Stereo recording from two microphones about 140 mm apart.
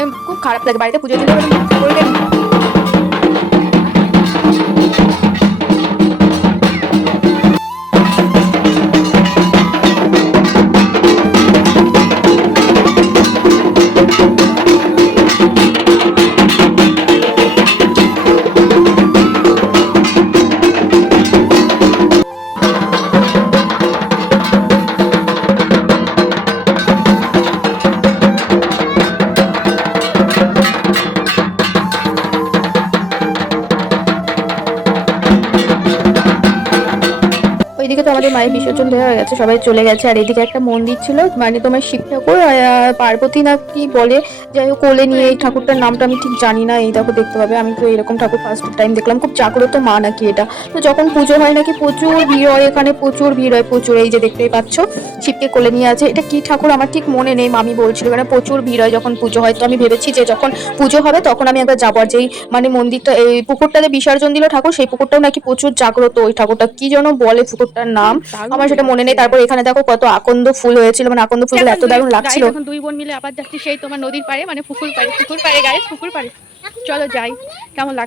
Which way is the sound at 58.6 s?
Centre (ahead or behind).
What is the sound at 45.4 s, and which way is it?
A woman's voice, 25° left (ahead or behind).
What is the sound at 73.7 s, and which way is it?
Speech, centre (ahead or behind).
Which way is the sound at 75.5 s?
Centre (ahead or behind).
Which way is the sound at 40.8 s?
10° left (ahead or behind).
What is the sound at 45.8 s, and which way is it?
A woman's voice, 10° left (ahead or behind).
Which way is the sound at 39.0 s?
15° left (ahead or behind).